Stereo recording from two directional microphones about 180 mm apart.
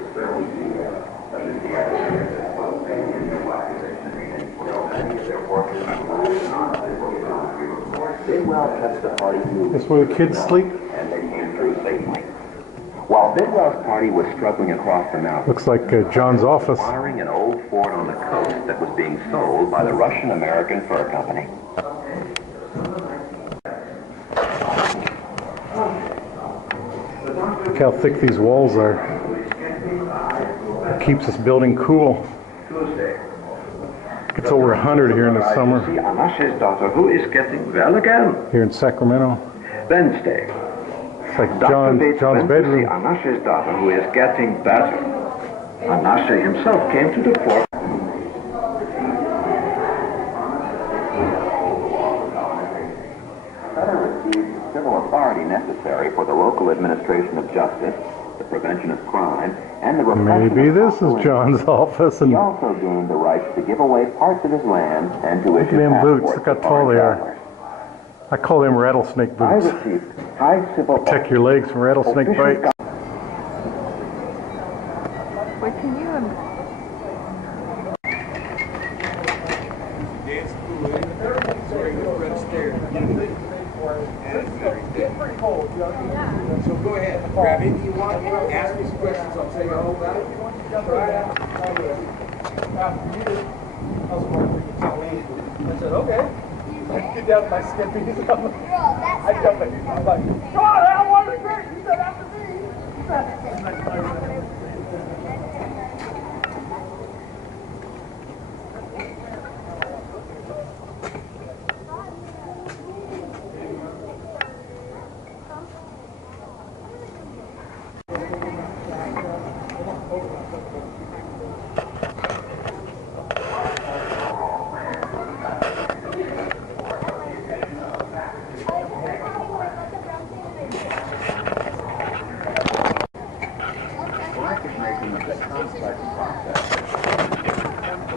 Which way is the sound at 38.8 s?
50° left (ahead or behind).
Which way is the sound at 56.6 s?
35° left (ahead or behind).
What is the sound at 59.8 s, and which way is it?
Speech, 35° left (ahead or behind).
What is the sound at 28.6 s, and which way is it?
Speech, 15° left (ahead or behind).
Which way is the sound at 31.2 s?
35° left (ahead or behind).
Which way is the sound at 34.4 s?
35° left (ahead or behind).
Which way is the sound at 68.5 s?
35° left (ahead or behind).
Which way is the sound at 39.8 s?
30° left (ahead or behind).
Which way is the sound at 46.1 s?
30° left (ahead or behind).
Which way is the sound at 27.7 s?
35° left (ahead or behind).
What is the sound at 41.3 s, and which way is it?
Speech, 35° left (ahead or behind).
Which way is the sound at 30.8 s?
30° left (ahead or behind).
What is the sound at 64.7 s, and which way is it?
Speech, 30° left (ahead or behind).